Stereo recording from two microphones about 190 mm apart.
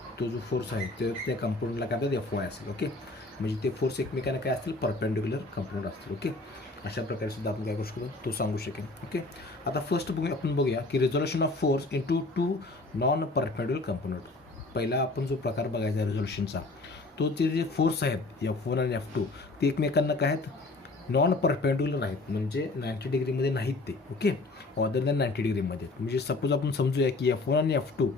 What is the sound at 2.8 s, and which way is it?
Speech, 60° left (ahead or behind).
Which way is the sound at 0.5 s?
65° left (ahead or behind).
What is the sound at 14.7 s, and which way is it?
Speech, 60° left (ahead or behind).